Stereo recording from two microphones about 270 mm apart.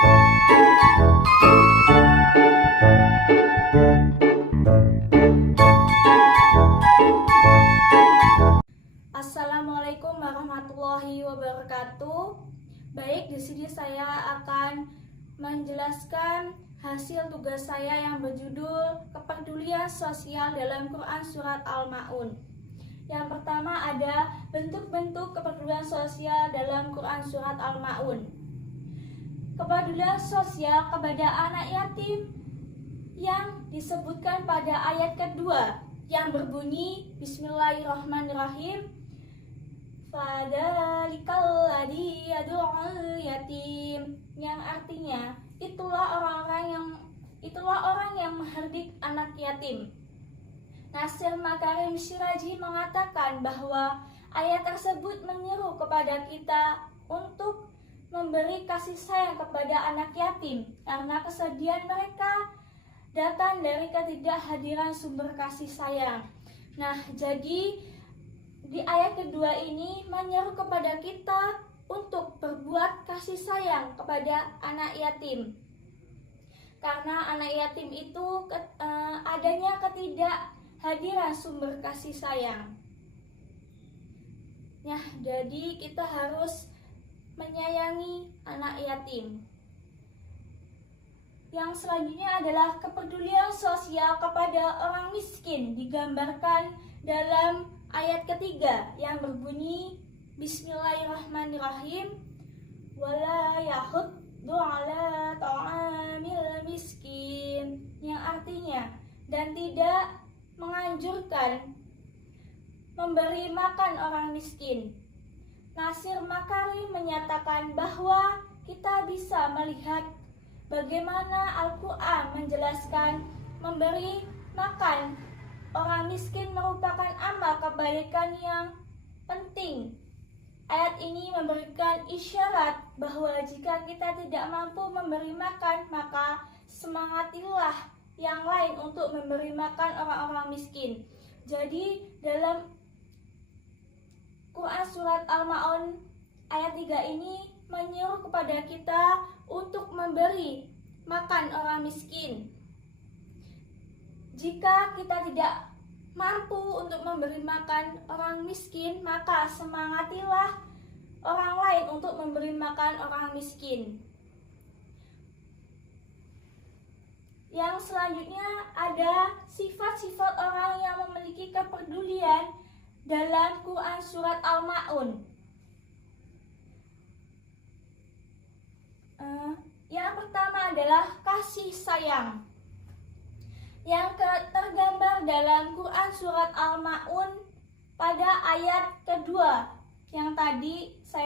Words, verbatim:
Assalamualaikum warahmatullahi wabarakatuh. Baik, di sini saya akan menjelaskan hasil tugas saya yang berjudul kepedulian sosial dalam Quran Surat Al-Ma'un. Yang pertama ada bentuk-bentuk kepedulian sosial dalam Quran Surat Al-Ma'un. Kepedulian sosial kepada anak yatim yang disebutkan pada ayat kedua yang berbunyi Bismillahirrahmanirrahim. Fadzalikal ladzi yad'ul yatim, yang artinya itulah orang-orang yang itulah orang yang menghardik anak yatim. Nasir Makarim Syiraji mengatakan bahwa ayat tersebut menyeru kepada kita untuk memberi kasih sayang kepada anak yatim karena kesedihan mereka datang dari ketidakhadiran sumber kasih sayang. Nah, jadi di ayat kedua ini menyeru kepada kita untuk berbuat kasih sayang kepada anak yatim. Karena anak yatim itu uh, adanya ketidakhadiran sumber kasih sayang. Nah, jadi kita harus menyayangi anak yatim. Yang selanjutnya adalah kepedulian sosial kepada orang miskin, digambarkan dalam ayat ketiga yang berbunyi Bismillahirrahmanirrahim. Wala yahuddu ala ta'amil miskin, yang artinya dan tidak menganjurkan memberi makan orang miskin. Nasir Makarim menyatakan bahwa kita bisa melihat bagaimana Al-Quran menjelaskan memberi makan orang miskin merupakan amal kebaikan yang penting. Ayat ini memberikan isyarat bahwa jika kita tidak mampu memberi makan, maka semangatilah yang lain untuk memberi makan orang-orang miskin. Jadi dalam Quran Surat Al-Ma'un ayat tiga ini menyuruh kepada kita untuk memberi makan orang miskin. Jika kita tidak mampu untuk memberi makan orang miskin, maka semangatilah orang lain untuk memberi makan orang miskin. Yang selanjutnya ada sifat-sifat orang yang memiliki kepedulian dalam Quran Surat Al-Ma'un. Uh, yang pertama adalah kasih sayang, yang tergambar dalam Quran Surat Al-Ma'un pada ayat kedua yang tadi saya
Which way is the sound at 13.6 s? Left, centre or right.
Centre.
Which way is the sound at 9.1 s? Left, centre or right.
Centre.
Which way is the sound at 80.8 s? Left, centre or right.
Centre.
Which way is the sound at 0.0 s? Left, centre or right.
Centre.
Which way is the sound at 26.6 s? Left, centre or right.
Centre.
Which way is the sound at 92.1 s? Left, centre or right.
Centre.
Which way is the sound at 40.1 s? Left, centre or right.
Centre.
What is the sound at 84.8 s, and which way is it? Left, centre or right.
Child singing, centre.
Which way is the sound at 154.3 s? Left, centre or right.
Centre.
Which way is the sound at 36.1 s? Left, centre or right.
Centre.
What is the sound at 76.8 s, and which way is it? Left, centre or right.
Child singing, centre.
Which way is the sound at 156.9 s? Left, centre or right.
Centre.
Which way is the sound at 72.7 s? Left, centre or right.
Centre.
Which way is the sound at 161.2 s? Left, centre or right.
Centre.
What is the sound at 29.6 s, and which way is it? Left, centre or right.
Child singing, centre.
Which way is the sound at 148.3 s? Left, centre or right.
Centre.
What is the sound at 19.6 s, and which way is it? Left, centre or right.
A woman's voice, centre.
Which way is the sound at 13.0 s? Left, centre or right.
Centre.